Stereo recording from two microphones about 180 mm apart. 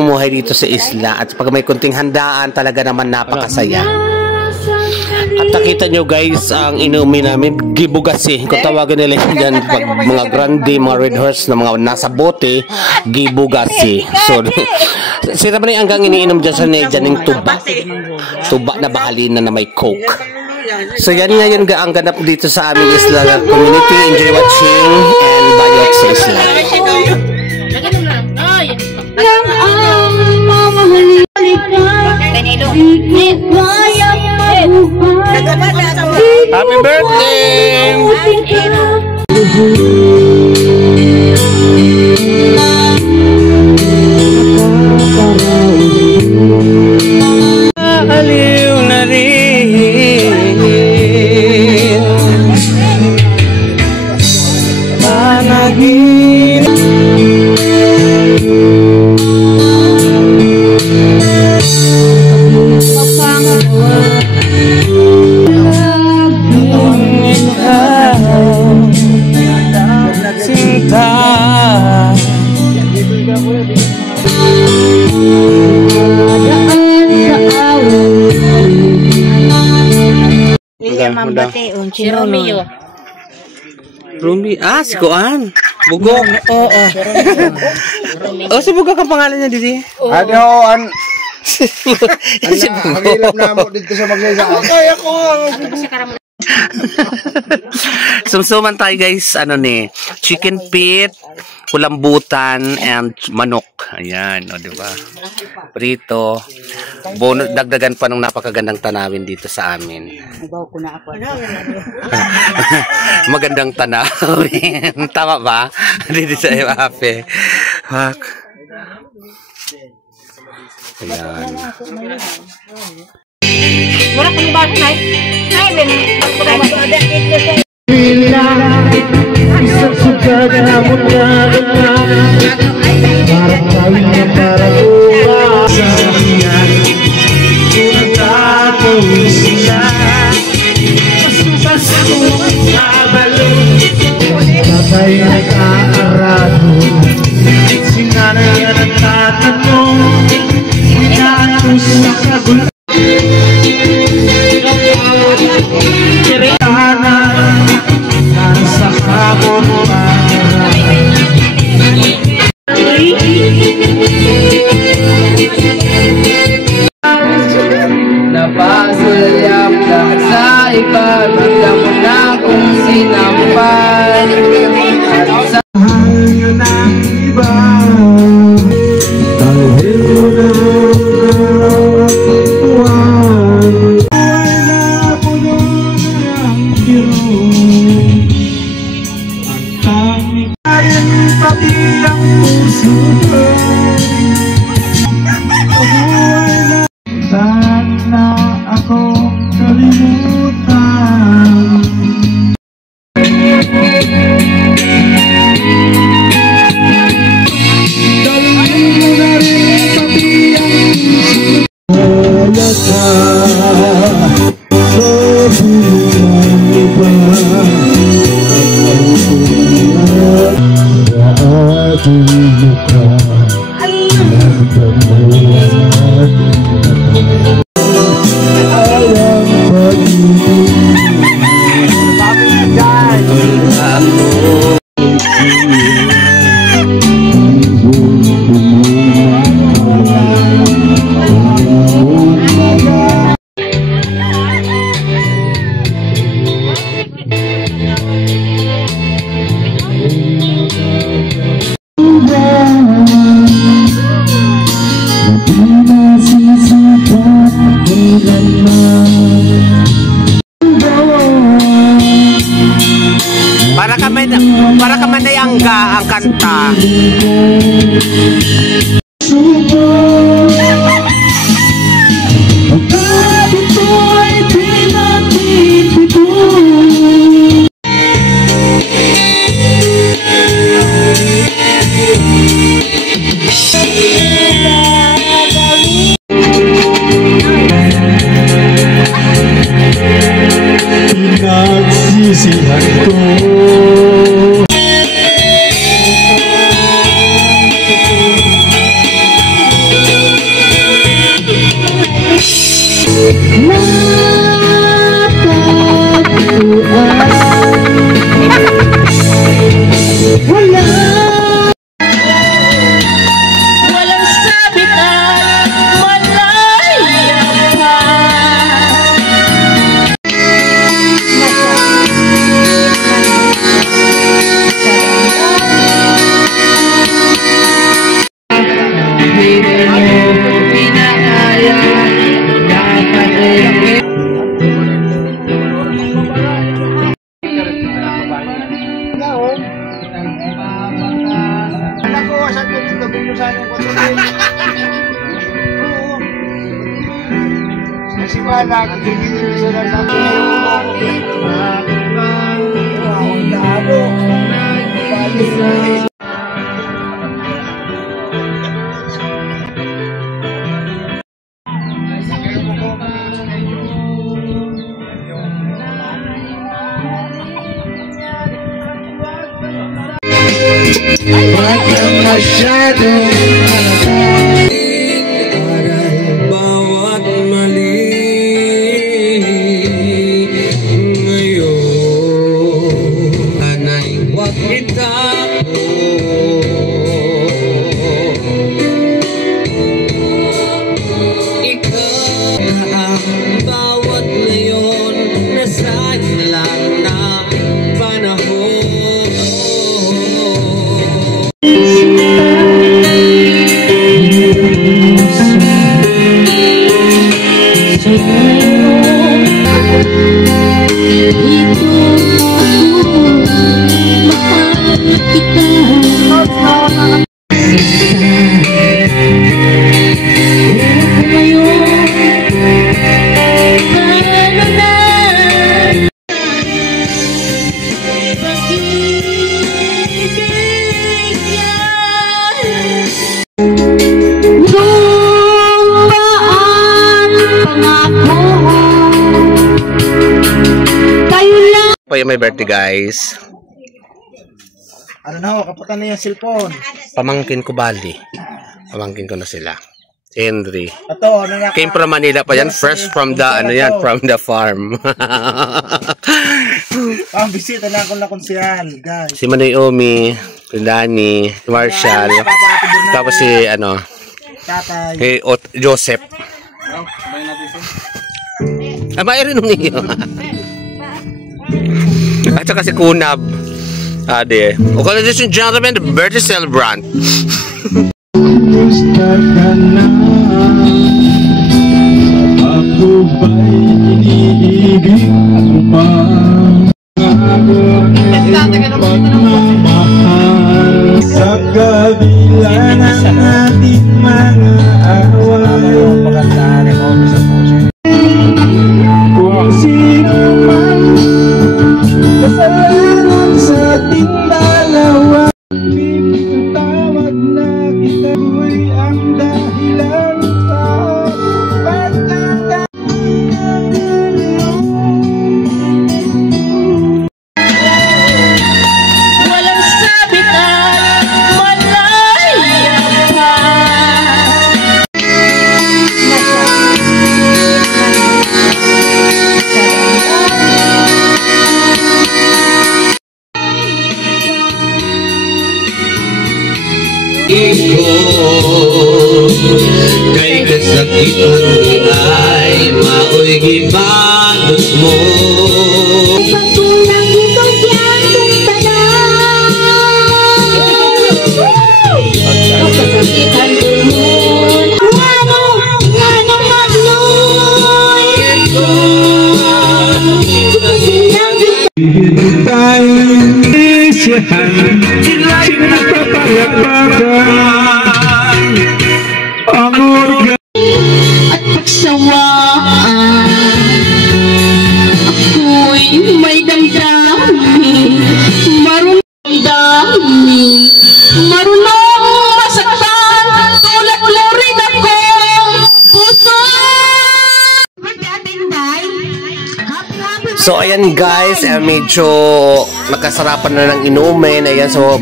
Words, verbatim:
Umuhay dito sa isla at pag may kunting handaan talaga naman napakasaya. At nakita nyo guys ang inumin namin gibugasi kung tawagan nila yan pag mga grande, mga red horse na mga nasa bote gibugasi. So sila ba na hanggang iniinom dyan sa nedya ng tuba tuba na bahalina na may coke. So yan ngayon ga ang ganap dito sa aming isla community. Enjoy watching and bayot sa isla. Yang ang mamahalin Happy birthday! Aliw na rin panagin si Romeo. Rumi, ah, si Kuan. Bugok. Oo. Oh, si Bugok ang pangalan niya dito. Adi ho, an. Si Bugok. Ang hilap na mo dito sa magsaysaan. Kaya ko. Sumsuman tayo guys, ano ni, chicken pit, kulambutan, and manok. Ayan, o diba? Prito. Bono, dagdagan pa nung napakagandang tanawin dito sa amin. Magandang tanawin. Tama ba? Dito sa M A P E. Ayan. Mura kang bahan ay. Ay, ben. Napasulap ka sa iba, magdam mo na kung sinampal. At sa mahal nyo ng iba, talhin mo na tuwan. Buhay na puno ng biro, ang tanging kain pati ang puso ko. Sana ako kalimutan. Dalhin mo na rin pati ang wala ka sa buong iba. Sa ating mukha Para kami para ka man ay angga ang kanta. Nagsisihan ko Walang sabitan, malaya pa. Kasi malak, hindi sila sa wag kang masyadong aral bawat mali ngayon. Anay wag itapo, ikaw ang bawat ngayon na sayang lang na panahon. Po yung may birthday guys. Ano na ho, kaputan na yung cellphone. Pamangkin ko bali. Pamangkin ko na sila. Si Henry. Ito, ano came from Manila pa yan. Fresh from the, ano yan, from the farm. Ang bisita na ako na konsyal, guys. Si Manoy Omi, si Danny, si Marshall. Tapos si, ano, Tatay. Si Joseph. Ah, mayroon nung niyo. At saka si Kunab. Ade. Okay, ladies and gentlemen, the birthday celebrant. Sa kabila ng ating mga away, kung sino man kasalanan sa ating dalawa, pinatawad na kita, ako'y ang dahilan sa pagkakataon. Walang sabitan, malaya pa. Kay kasakitan ay mao'y gibagot mo. Pagkulang itong piyasong tanan, pagkasakitan mo ano, ano magloy tayo siyahan, sila'y nagpapalapakan ang organ at pagsawaan. Ako'y may damdamin, marunong damdamin, marunong masaktan, tulad mo rin ako, puso. So ayan guys, eh, medyo nakasarapan na ng inumin. Ayan, so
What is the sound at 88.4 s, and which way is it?
Speech, 30° left (ahead or behind).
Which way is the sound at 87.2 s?
15° right (ahead or behind).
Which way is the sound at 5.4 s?
25° right (ahead or behind).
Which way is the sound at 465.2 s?
5° right (ahead or behind).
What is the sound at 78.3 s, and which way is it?
Music, 25° right (ahead or behind).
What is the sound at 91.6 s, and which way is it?
Speech, 30° left (ahead or behind).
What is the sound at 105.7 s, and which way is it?
A man's voice, 5° left (ahead or behind).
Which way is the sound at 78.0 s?
15° right (ahead or behind).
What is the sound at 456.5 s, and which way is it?
Throat clearing, 15° left (ahead or behind).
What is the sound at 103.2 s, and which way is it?
A man's voice, 5° left (ahead or behind).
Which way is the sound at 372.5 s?
90° left.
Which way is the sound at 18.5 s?
25° right (ahead or behind).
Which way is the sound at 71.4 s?
15° left (ahead or behind).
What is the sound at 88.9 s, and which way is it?
Speech, 25° left (ahead or behind).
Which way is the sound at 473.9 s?
5° left (ahead or behind).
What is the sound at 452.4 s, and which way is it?
Speech, centre (ahead or behind).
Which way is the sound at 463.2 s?
Centre (ahead or behind).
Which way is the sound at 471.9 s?
5° left (ahead or behind).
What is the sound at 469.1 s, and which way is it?
Speech, 5° right (ahead or behind).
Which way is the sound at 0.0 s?
10° right (ahead or behind).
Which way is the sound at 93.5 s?
10° left (ahead or behind).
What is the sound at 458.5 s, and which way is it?
Speech, 45° left (ahead or behind).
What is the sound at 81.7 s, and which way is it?
Speech, 45° left (ahead or behind).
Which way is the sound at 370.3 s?
90° left.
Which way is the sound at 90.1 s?
Centre (ahead or behind).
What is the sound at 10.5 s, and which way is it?
Speech, 25° right (ahead or behind).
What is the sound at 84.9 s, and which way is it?
Laughter, 10° right (ahead or behind).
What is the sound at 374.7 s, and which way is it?
Music, 70° left (ahead or behind).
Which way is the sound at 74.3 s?
25° right (ahead or behind).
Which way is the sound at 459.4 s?
15° right (ahead or behind).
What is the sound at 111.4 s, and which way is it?
Speech, 5° right (ahead or behind).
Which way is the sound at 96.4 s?
5° left (ahead or behind).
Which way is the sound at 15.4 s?
25° right (ahead or behind).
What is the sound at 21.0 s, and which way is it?
Speech, 20° right (ahead or behind).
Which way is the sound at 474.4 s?
5° left (ahead or behind).